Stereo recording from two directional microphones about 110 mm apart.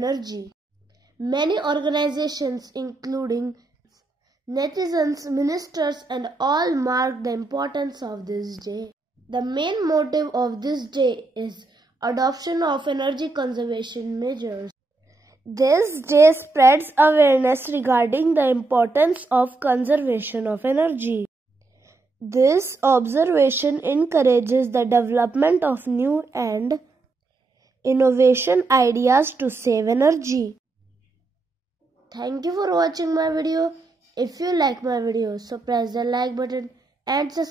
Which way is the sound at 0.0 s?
40° right (ahead or behind).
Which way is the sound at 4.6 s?
35° right (ahead or behind).